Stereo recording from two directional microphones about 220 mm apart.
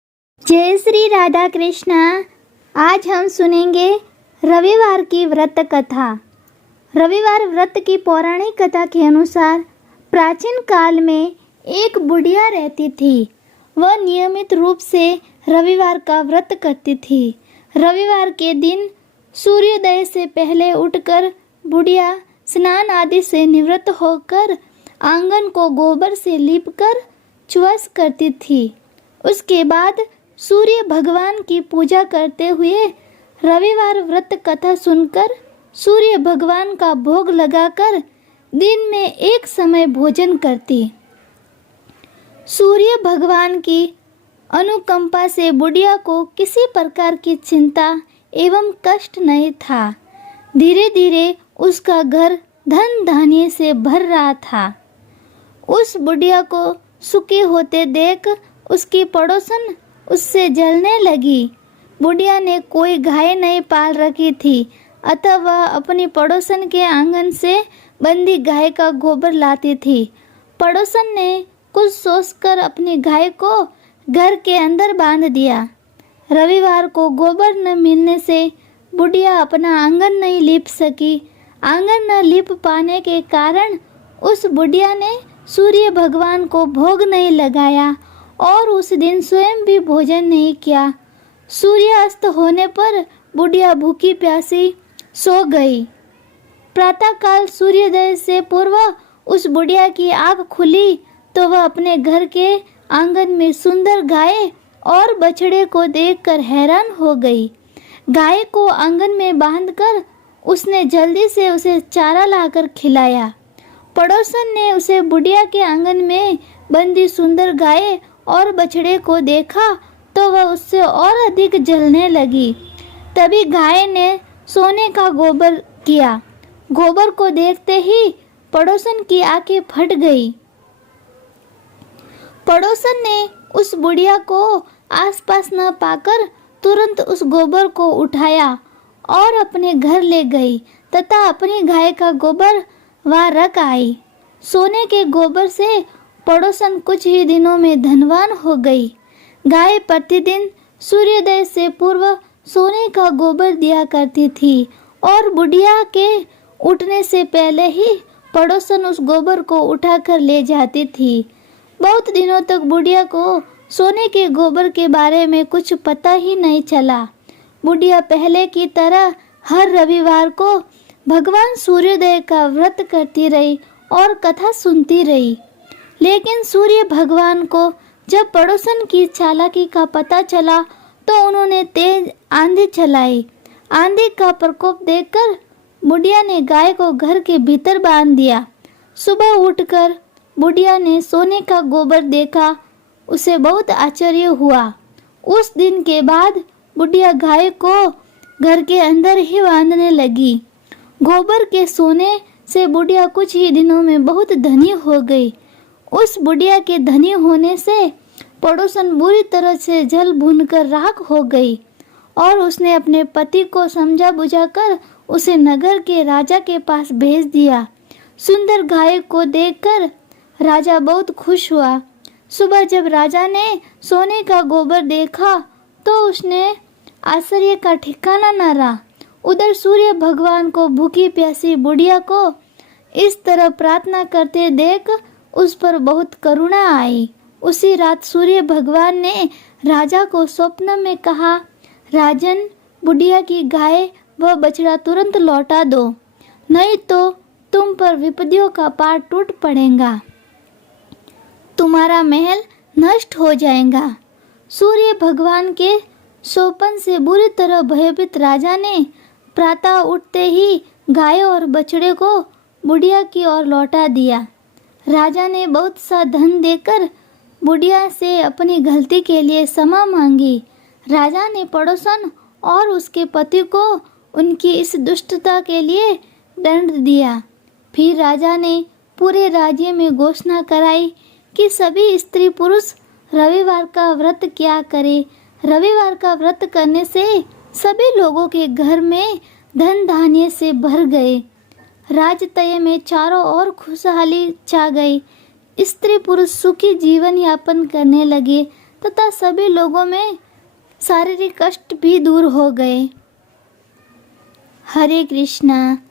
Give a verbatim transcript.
जय श्री राधा कृष्णा। आज हम सुनेंगे रविवार की व्रत कथा। रविवार व्रत की पौराणिक कथा के अनुसार प्राचीन काल में एक बुढ़िया रहती थी। वह नियमित रूप से रविवार का व्रत करती थी। रविवार के दिन सूर्योदय से पहले उठकर बुढ़िया स्नान आदि से निवृत्त होकर आंगन को गोबर से लीपकर चुआस करती थी। उसके बाद सूर्य भगवान की पूजा करते हुए रविवार व्रत कथा सुनकर सूर्य भगवान का भोग लगाकर दिन में एक समय भोजन करती। सूर्य भगवान की अनुकंपा से बुढ़िया को किसी प्रकार की चिंता एवं कष्ट नहीं था। धीरे धीरे उसका घर धन धान्य से भर रहा था। उस बुढ़िया को सुखी होते देख उसकी पड़ोसन उससे जलने लगी। बुढ़िया ने कोई गाय नहीं पाल रखी थी, अतः वह अपनी पड़ोसन के आंगन से बंदी गाय का गोबर लाती थी। पड़ोसन ने कुछ सोचकर अपनी गाय को घर के अंदर बांध दिया। रविवार को गोबर न मिलने से बुढ़िया अपना आंगन नहीं लीप सकी। आंगन न लीप पाने के कारण उस बुढ़िया ने सूर्य भगवान को भोग नहीं लगाया और उस दिन स्वयं भी भोजन नहीं किया। सूर्यास्त होने पर बुढ़िया भूखी प्यासी सो गई। प्रातःकाल सूर्योदय से पूर्व उस बुढ़िया की आँख खुली तो वह अपने घर के आंगन में सुंदर गाय और बछड़े को देखकर हैरान हो गई। गाय को आंगन में बांधकर उसने जल्दी से उसे चारा लाकर खिलाया। पड़ोसन ने उसे बुढ़िया के आंगन में बंदी सुंदर गाय और बछड़े को देखा तो वह उससे और अधिक जलने लगी। तभी गाय ने सोने का गोबर किया। गोबर को देखते ही पड़ोसन की आंखें फट गई। पड़ोसन ने उस बुढ़िया को आसपास न पाकर तुरंत उस गोबर को उठाया और अपने घर ले गई तथा अपनी गाय का गोबर वहाँ रख आई। सोने के गोबर से पड़ोसन कुछ ही दिनों में धनवान हो गई। गाय प्रतिदिन सूर्योदय से पूर्व सोने का गोबर दिया करती थी और बुढ़िया के उठने से पहले ही पड़ोसन उस गोबर को उठाकर ले जाती थी। बहुत दिनों तक बुढ़िया को सोने के गोबर के बारे में कुछ पता ही नहीं चला। बुढ़िया पहले की तरह हर रविवार को भगवान सूर्योदय का व्रत करती रही और कथा सुनती रही। लेकिन सूर्य भगवान को जब पड़ोसन की चालाकी का पता चला तो उन्होंने तेज आंधी चलाई। आंधी का प्रकोप देखकर बुढ़िया ने गाय को घर के भीतर बांध दिया। सुबह उठकर बुढ़िया ने सोने का गोबर देखा। उसे बहुत आश्चर्य हुआ। उस दिन के बाद बुढ़िया गाय को घर के अंदर ही बांधने लगी। गोबर के सोने से बुढ़िया कुछ ही दिनों में बहुत धनी हो गई। उस बुढ़िया के धनी होने से पड़ोसन बुरी तरह से जल भूनकर राख हो गई और उसने अपने पति को समझा बुझाकर उसे नगर के राजा के पास भेज दिया। सुंदर गाय को देखकर राजा बहुत खुश हुआ। सुबह जब राजा ने सोने का गोबर देखा तो उसने आश्चर्य का ठिकाना न रहा। उधर सूर्य भगवान को भूखी प्यासी बुढ़िया को इस तरह प्रार्थना करते देख उस पर बहुत करुणा आई। उसी रात सूर्य भगवान ने राजा को स्वप्न में कहा, राजन, बुढ़िया की गाय व बछड़ा तुरंत लौटा दो, नहीं तो तुम पर विपत्तियों का पहाड़ टूट पड़ेगा, तुम्हारा महल नष्ट हो जाएगा। सूर्य भगवान के सोपन से बुरी तरह भयभीत राजा ने प्रातः उठते ही गाय और बछड़े को बुढ़िया की ओर लौटा दिया। राजा ने बहुत सा धन देकर बुढ़िया से अपनी गलती के लिए क्षमा मांगी। राजा ने पड़ोसन और उसके पति को उनकी इस दुष्टता के लिए दंड दिया। फिर राजा ने पूरे राज्य में घोषणा कराई कि सभी स्त्री पुरुष रविवार का व्रत किया करें। रविवार का व्रत करने से सभी लोगों के घर में धन धान्य से भर गए। राजतय में चारों ओर खुशहाली छा गई। स्त्री पुरुष सुखी जीवन यापन करने लगे तथा सभी लोगों में शारीरिक कष्ट भी दूर हो गए। हरे कृष्णा।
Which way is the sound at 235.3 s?
45° left (ahead or behind).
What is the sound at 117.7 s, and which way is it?
A woman's voice, 50° left (ahead or behind).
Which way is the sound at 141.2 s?
45° left (ahead or behind).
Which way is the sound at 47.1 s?
40° left (ahead or behind).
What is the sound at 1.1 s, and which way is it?
A child's voice, centre (ahead or behind).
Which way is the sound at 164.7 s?
45° left (ahead or behind).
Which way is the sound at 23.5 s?
35° left (ahead or behind).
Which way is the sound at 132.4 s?
45° left (ahead or behind).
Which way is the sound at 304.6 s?
50° left (ahead or behind).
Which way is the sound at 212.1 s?
45° left (ahead or behind).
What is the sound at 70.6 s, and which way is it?
A woman's voice, 45° left (ahead or behind).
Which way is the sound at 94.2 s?
45° left (ahead or behind).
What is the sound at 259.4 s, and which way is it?
A child's voice, 50° left (ahead or behind).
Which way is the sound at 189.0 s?
45° left (ahead or behind).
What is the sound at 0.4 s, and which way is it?
A child's voice, 10° right (ahead or behind).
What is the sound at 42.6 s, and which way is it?
A woman's voice, 40° left (ahead or behind).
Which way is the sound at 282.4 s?
50° left (ahead or behind).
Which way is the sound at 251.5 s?
50° left (ahead or behind).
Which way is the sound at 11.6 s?
20° left (ahead or behind).